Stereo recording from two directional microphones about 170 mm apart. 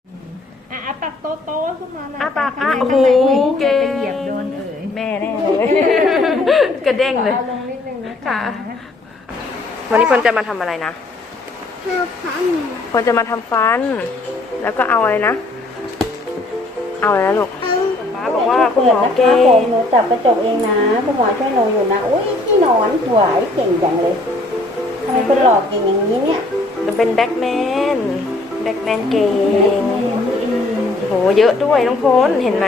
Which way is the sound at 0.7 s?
50° right (ahead or behind).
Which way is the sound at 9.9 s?
5° right (ahead or behind).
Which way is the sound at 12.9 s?
20° left (ahead or behind).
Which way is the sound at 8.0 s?
Centre (ahead or behind).